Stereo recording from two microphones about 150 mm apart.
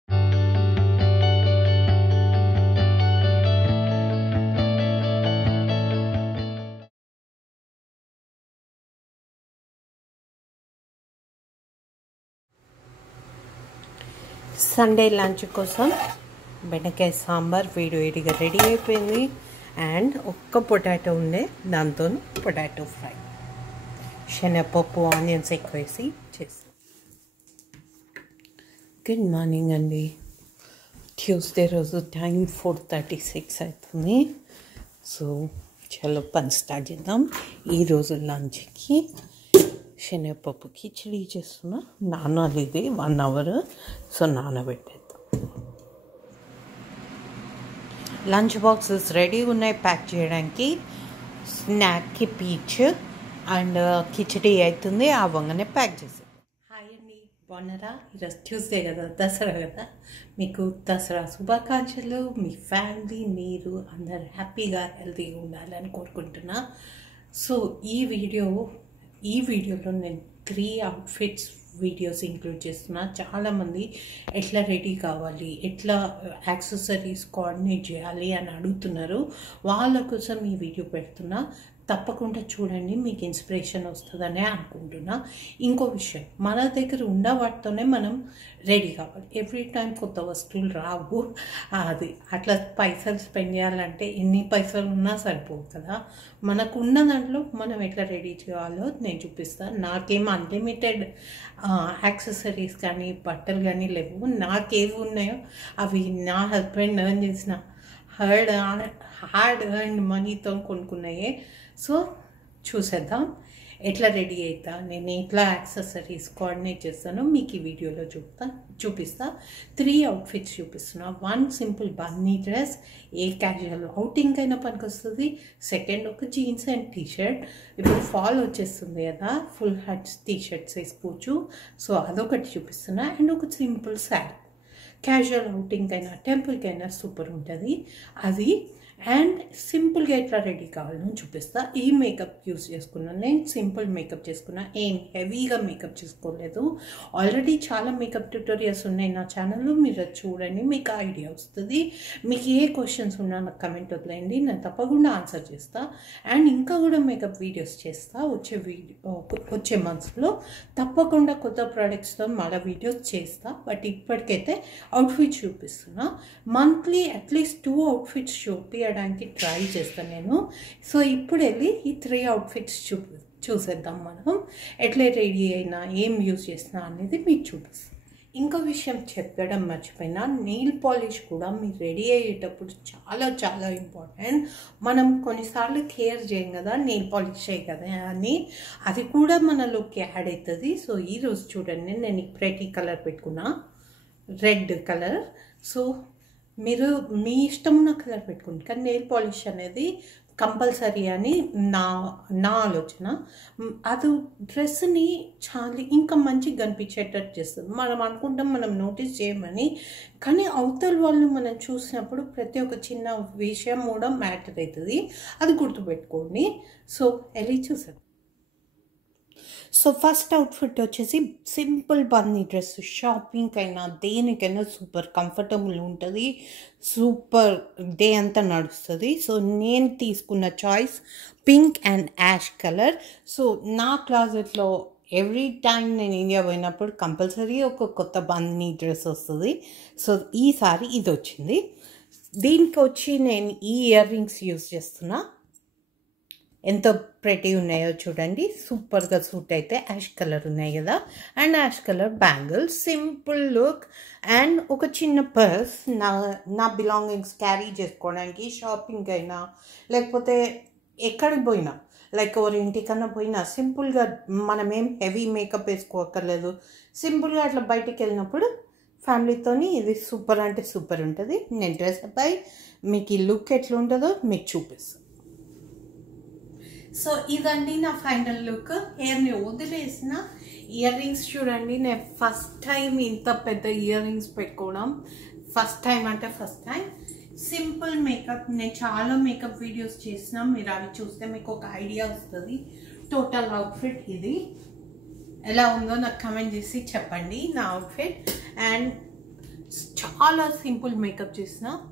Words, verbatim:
Sunday lunch కోసం బెండకాయ సాంబార్ వేడివేడిగా రెడీ అయిపోయింది. అండ్ ఒక్క పొటాటో ఉండే, దాంతో పొటాటో ఫ్రై, శనగపప్పు ఆనియన్స్ ఎక్కువ వేసి చేసి. గుడ్ మార్నింగ్ అండి. ట్యూస్డే రోజు టైం ఫోర్ థర్టీ సిక్స్ అవుతుంది. సో చలో పని స్టార్ట్ చేద్దాం. ఈరోజు లంచ్కి శనగపప్పు కిచిడి చేస్తున్నా. నానాలి ఇది one hour, so నానబెట్టేద్దాం. Lunch boxes రెడీగా ఉన్నాయి ప్యాక్ చేయడానికి. స్నాక్కి పీచ్ అండ్ కిచిడి అవుతుంది, అవ్వగానే ప్యాక్ చేసేది. హాయ్ అండి, బాగున్నారా? ఈరోజు ట్యూస్డే కదా, దసరా కదా. మీకు దసరా శుభాకాంక్షలు. మీ ఫ్యామిలీ మీరు అందరు హ్యాపీగా హెల్తీగా ఉండాలని కోరుకుంటున్నా. సో ఈ వీడియో ఈ వీడియోలో నేను త్రీ అవుట్ఫిట్స్ వీడియోస్ ఇంక్లూడ్ చేస్తున్నా. చాలామంది ఎట్లా రెడీ కావాలి, ఎట్లా యాక్సెసరీస్ కోఆర్డినేట్ చేయాలి అని అడుగుతున్నారు. వాళ్ళ కోసం ఈ వీడియో పెడుతున్నా. తప్పకుండా చూడండి, మీకు ఇన్స్పిరేషన్ వస్తుందనే అనుకుంటున్నా. ఇంకో విషయం, మన దగ్గర ఉన్న వాటితోనే మనం రెడీ కావాలి. ఎవ్రీ టైం కొత్త వస్తువులు రావు. అది అట్లా పైసలు స్పెండ్ చేయాలంటే ఎన్ని పైసలు ఉన్నా సరిపోదు కదా. మనకు ఉన్న దాంట్లో మనం ఎట్లా రెడీ చేయాలో నేను చూపిస్తాను. నాకేం అన్లిమిటెడ్ యాక్సెసరీస్ కానీ బట్టలు కానీ లేవు. నాకేవి ఉన్నాయో అవి నా హస్బెండ్ ఎర్న్ చేసిన హార్డ్ హార్డ్ ఎర్న్ మనీతో కొనుక్కున్నాయే. సో చూసేద్దాం ఎట్లా రెడీ అవుతా, నేను ఎట్లా యాక్సెసరీస్ కోఆర్డినేట్ చేస్తానో మీకు ఈ వీడియోలో చూపుతా చూపిస్తా త్రీ అవుట్ఫిట్స్ చూపిస్తున్నా. వన్ సింపుల్ బన్నీ డ్రెస్, ఏ క్యాజువల్ అవుటింగ్ అయినా పనికి వస్తుంది. సెకండ్ ఒక జీన్స్ అండ్ టీషర్ట్. ఇప్పుడు ఫాల్ వచ్చేస్తుంది కదా, ఫుల్ హ్యాట్స్ టీషర్ట్స్ వేసుకోవచ్చు. సో అదొకటి చూపిస్తున్నా. అండ్ ఒక సింపుల్ శారీ, క్యాజువల్ అవుటింగ్ అయినా టెంపుల్కి అయినా సూపర్ ఉంటుంది అది. అండ్ సింపుల్గా ఎట్లా రెడీ కావాలని చూపిస్తా. ఈ మేకప్ యూస్ చేసుకున్నాను నేను, సింపుల్ మేకప్ చేసుకున్నా, ఏం హెవీగా మేకప్ చేసుకోలేదు. ఆల్రెడీ చాలా మేకప్ ట్యూటోరియల్స్ ఉన్నాయి నా ఛానల్లో, మీరు చూడండి, మీకు ఐడియా వస్తుంది. మీకు ఏ క్వశ్చన్స్ ఉన్నా నాకు కమెంట్ వదిలేయండి, నేను తప్పకుండా ఆన్సర్ చేస్తా. అండ్ ఇంకా కూడా మేకప్ వీడియోస్ చేస్తా వచ్చే వీడియో వచ్చే మంత్స్లో. తప్పకుండా కొత్త ప్రోడక్ట్స్తో మళ్ళీ వీడియోస్ చేస్తా. బట్ ఇప్పటికైతే అవుట్ఫిట్ చూపిస్తాను. మంత్లీ అట్లీస్ట్ టూ అవుట్ఫిట్స్ చూపించడానికి ట్రై చేస్తాను నేను. సో ఇప్పుడు వెళ్ళి ఈ త్రీ అవుట్ఫిట్స్ చూ చూసేద్దాం మనం ఎట్లా రెడీ అయినా ఏం యూజ్ చేసినా అనేది మీకు చూపిస్తాను. ఇంకో విషయం చెప్పడం మర్చిపోయినా, నెయిల్ పాలిష్ కూడా మీరు రెడీ అయ్యేటప్పుడు చాలా చాలా ఇంపార్టెంట్. మనం కొన్నిసార్లు కేర్ చేయం కదా, నెయిల్ పాలిష్ చేయ కదా అని, అది కూడా మనలోకి యాడ్ అవుతుంది. సో ఈరోజు చూడండి నేను ప్రెటీ కలర్ పెట్టుకున్నా, రెడ్ కలర్. సో మీరు మీ ఇష్టం ఉన్న కలర్ పెట్టుకోండి, కానీ నెయిల్ పాలిష్ అనేది కంపల్సరీ అని నా నా ఆలోచన. అది డ్రెస్ని చాలా ఇంకా మంచిగా కనిపించేటట్టు చేస్తుంది. మనం అనుకుంటాం మనం నోటీస్ చేయమని, కానీ అవతల వాళ్ళు మనం చూసినప్పుడు ప్రతి ఒక్క చిన్న విషయం కూడా మ్యాటర్ అవుతుంది, అది గుర్తుపెట్టుకోండి. సో వెళ్ళి చూసాను. సో ఫస్ట్ అవుట్ఫిట్ వచ్చేసి సింపుల్ బన్నీ డ్రెస్. షాపింగ్కి అయినా దేనికైనా సూపర్ కంఫర్టబుల్ ఉంటుంది, సూపర్ డే అంతా నడుస్తుంది. సో నేను తీసుకున్న choice pink and ash colour. So నా క్లాజెట్లో ఎవ్రీ టైం నేను ఇండియా పోయినప్పుడు కంపల్సరీ ఒక కొత్త బన్నీ డ్రెస్ వస్తుంది. సో ఈసారి ఇది వచ్చింది. దీనికి వచ్చి నేను ఈ ఇయర్ రింగ్స్ యూజ్ చేస్తున్నా, ఎంతో ప్రెటీ ఉన్నాయో చూడండి, సూపర్గా సూట్ అయితే. యాష్ కలర్ ఉన్నాయి కదా, and ash colour bangles, simple look. And ఒక చిన్న పర్స్ నా నా బిలాంగింగ్స్ క్యారీ చేసుకోవడానికి, షాపింగ్ అయినా లేకపోతే ఎక్కడికి పోయినా, లైక్ ఎవరి ఇంటికన్నా పోయినా సింపుల్గా మనం ఏం హెవీ మేకప్ వేసుకోక్కర్లేదు, సింపుల్గా అట్లా బయటికి వెళ్ళినప్పుడు ఫ్యామిలీతోని ఇది సూపర్ అంటే సూపర్ ఉంటుంది. నేను డ్రెస్ పై మీకు ఈ లుక్ ఎట్లా ఉంటుందో మీకు చూపిస్తాను. సో ఇదండి నా ఫైనల్ లుక్. హెయిర్ని వదిలేసిన ఇయర్ రింగ్స్ చూడండి, నేను ఫస్ట్ టైం ఇంత పెద్ద ఇయర్ రింగ్స్ పెట్టుకోవడం, ఫస్ట్ టైం అంటే ఫస్ట్ టైం. సింపుల్ మేకప్, నేను చాలా మేకప్ వీడియోస్ చేసినా, మీరు అవి చూస్తే మీకు ఒక ఐడియా వస్తుంది. టోటల్ అవుట్ఫిట్ ఇది ఎలా ఉందో నాకు కమెంట్ చేసి చెప్పండి నా అవుట్ఫిట్. అండ్ చాలా సింపుల్ మేకప్ చేసిన.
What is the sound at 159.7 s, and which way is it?
A woman's voice, 20° right (ahead or behind).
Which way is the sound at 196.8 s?
35° right (ahead or behind).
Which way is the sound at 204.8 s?
30° right (ahead or behind).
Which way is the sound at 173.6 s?
35° right (ahead or behind).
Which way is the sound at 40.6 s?
Centre (ahead or behind).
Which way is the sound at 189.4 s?
40° right (ahead or behind).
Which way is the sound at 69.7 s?
25° right (ahead or behind).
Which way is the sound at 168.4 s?
35° right (ahead or behind).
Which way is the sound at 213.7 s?
25° right (ahead or behind).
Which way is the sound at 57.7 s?
20° right (ahead or behind).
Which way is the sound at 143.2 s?
40° right (ahead or behind).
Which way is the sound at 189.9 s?
15° right (ahead or behind).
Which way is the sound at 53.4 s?
5° right (ahead or behind).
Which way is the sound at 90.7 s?
30° right (ahead or behind).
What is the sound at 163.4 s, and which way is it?
Speech, 25° right (ahead or behind).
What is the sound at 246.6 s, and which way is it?
A woman's voice, 15° right (ahead or behind).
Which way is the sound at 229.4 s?
35° right (ahead or behind).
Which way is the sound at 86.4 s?
20° right (ahead or behind).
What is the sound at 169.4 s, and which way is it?
Speech, 25° right (ahead or behind).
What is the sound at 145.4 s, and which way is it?
Speech, 20° right (ahead or behind).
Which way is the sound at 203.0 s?
15° right (ahead or behind).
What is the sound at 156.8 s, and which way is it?
Speech, 20° right (ahead or behind).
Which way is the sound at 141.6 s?
40° right (ahead or behind).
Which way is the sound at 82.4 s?
50° right (ahead or behind).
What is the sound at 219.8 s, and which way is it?
A woman's voice, 55° right (ahead or behind).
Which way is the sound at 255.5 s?
15° right (ahead or behind).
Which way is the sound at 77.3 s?
30° right (ahead or behind).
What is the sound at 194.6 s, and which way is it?
Speech, 10° right (ahead or behind).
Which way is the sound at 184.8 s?
15° right (ahead or behind).